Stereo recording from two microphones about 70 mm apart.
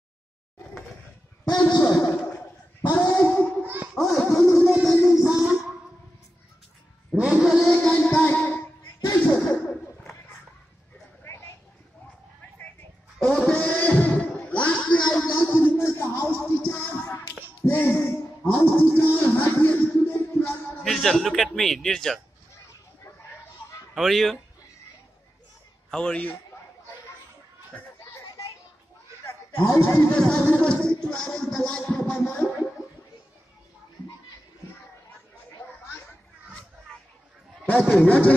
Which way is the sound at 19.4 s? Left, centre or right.
Left.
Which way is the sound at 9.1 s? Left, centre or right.
Left.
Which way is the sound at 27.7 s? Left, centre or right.
Centre.